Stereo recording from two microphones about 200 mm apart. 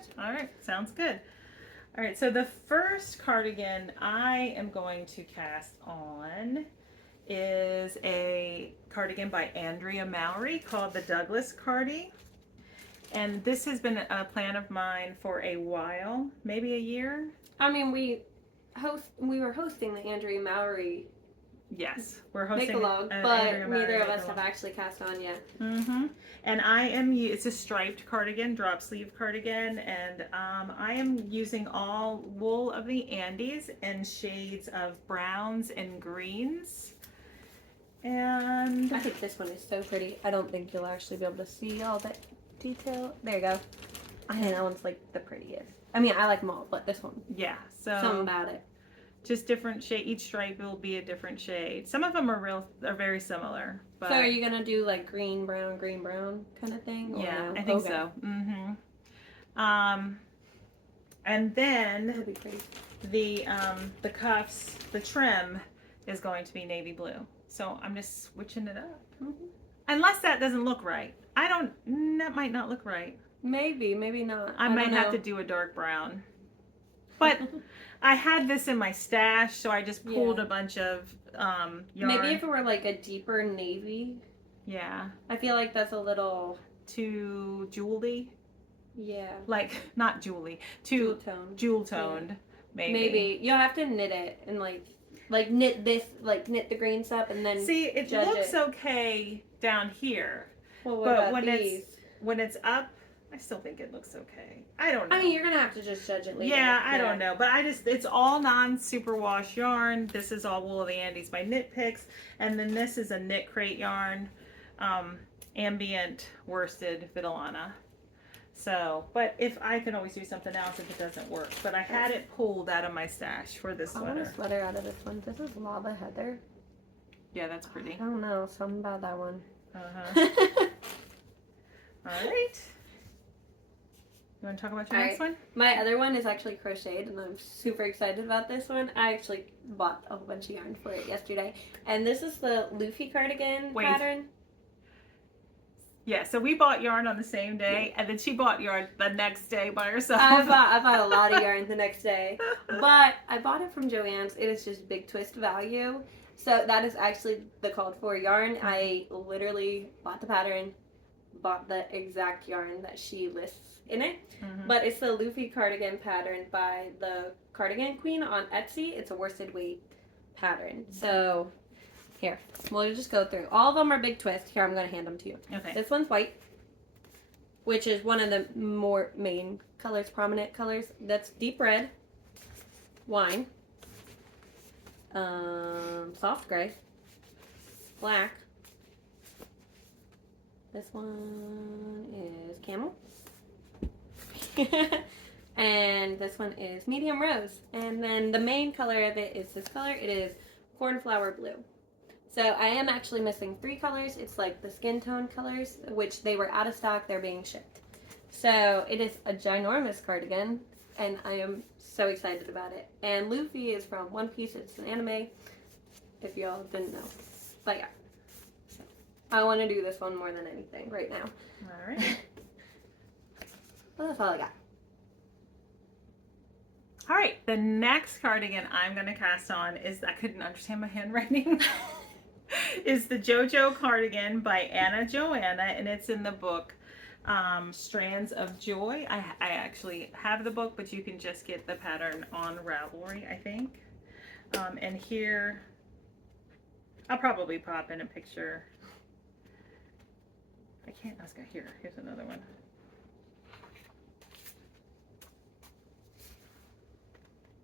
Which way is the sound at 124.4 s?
20° right (ahead or behind).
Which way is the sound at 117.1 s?
5° left (ahead or behind).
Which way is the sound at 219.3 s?
20° right (ahead or behind).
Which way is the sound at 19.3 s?
20° right (ahead or behind).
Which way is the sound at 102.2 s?
10° left (ahead or behind).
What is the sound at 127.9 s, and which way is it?
Speech, 15° right (ahead or behind).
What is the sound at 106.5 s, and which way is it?
Speech, 5° left (ahead or behind).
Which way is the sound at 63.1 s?
20° left (ahead or behind).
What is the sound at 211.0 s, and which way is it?
A woman's voice, 20° right (ahead or behind).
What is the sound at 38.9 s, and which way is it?
A woman's voice, 25° right (ahead or behind).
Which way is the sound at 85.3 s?
25° right (ahead or behind).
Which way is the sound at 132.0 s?
20° right (ahead or behind).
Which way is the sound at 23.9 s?
20° right (ahead or behind).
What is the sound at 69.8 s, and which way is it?
A woman's voice, 5° left (ahead or behind).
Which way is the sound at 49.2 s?
5° left (ahead or behind).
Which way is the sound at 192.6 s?
25° right (ahead or behind).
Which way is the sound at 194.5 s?
25° right (ahead or behind).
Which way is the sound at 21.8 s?
5° left (ahead or behind).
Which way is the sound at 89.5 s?
Centre (ahead or behind).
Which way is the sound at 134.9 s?
20° right (ahead or behind).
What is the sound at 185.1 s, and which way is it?
Speech, 25° right (ahead or behind).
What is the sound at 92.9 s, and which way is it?
A woman's voice, 25° right (ahead or behind).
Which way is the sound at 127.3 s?
5° left (ahead or behind).